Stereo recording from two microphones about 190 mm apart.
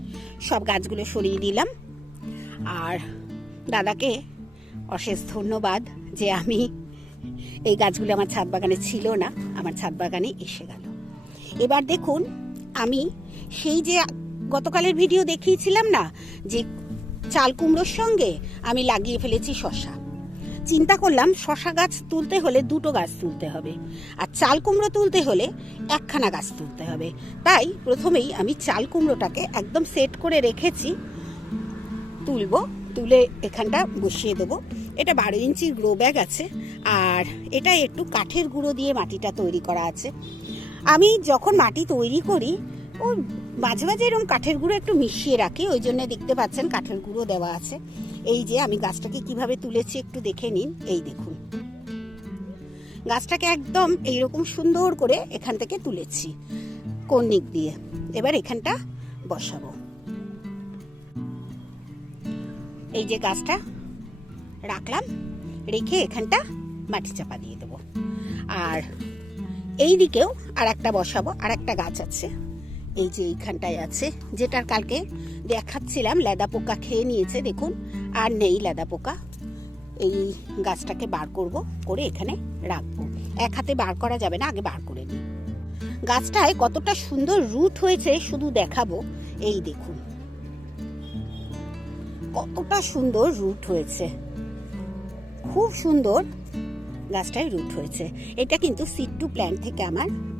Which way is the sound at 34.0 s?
30° left (ahead or behind).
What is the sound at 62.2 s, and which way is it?
Music, centre (ahead or behind).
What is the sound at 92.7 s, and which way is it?
Speech, 15° right (ahead or behind).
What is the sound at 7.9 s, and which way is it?
Speech, 5° right (ahead or behind).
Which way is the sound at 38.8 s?
10° right (ahead or behind).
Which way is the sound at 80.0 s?
15° left (ahead or behind).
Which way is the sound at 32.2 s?
5° left (ahead or behind).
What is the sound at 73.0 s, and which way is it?
Speech, 15° left (ahead or behind).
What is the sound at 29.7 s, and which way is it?
A woman's voice, 5° right (ahead or behind).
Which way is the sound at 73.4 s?
Centre (ahead or behind).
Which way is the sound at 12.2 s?
Centre (ahead or behind).